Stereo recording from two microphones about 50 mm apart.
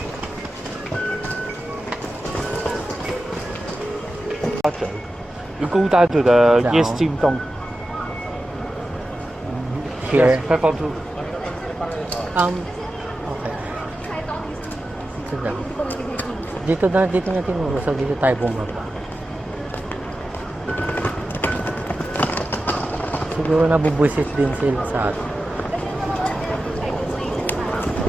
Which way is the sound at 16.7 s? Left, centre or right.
Right.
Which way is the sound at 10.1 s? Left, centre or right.
Right.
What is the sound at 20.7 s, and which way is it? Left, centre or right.
Music, left.